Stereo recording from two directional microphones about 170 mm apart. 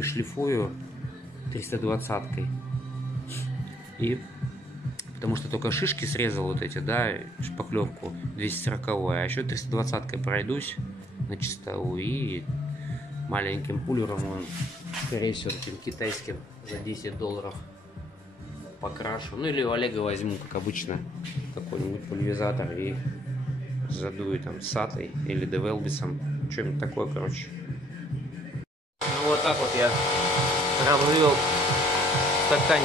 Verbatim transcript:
Шлифую триста двадцаткой. И потому что только шишки срезал вот эти, да, шпаклевку двести сороковой, а еще триста двадцаткой пройдусь на чистоту и маленьким пулером, он, скорее всего, таким китайским за десять долларов покрашу. Ну или у Олега возьму, как обычно, какой-нибудь пульверизатор и задую там сатой или девелбисом, что-нибудь такое, короче. Ну вот так вот я развел стаканчик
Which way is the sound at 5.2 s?
15° left (ahead or behind).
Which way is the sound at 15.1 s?
20° left (ahead or behind).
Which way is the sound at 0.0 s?
15° left (ahead or behind).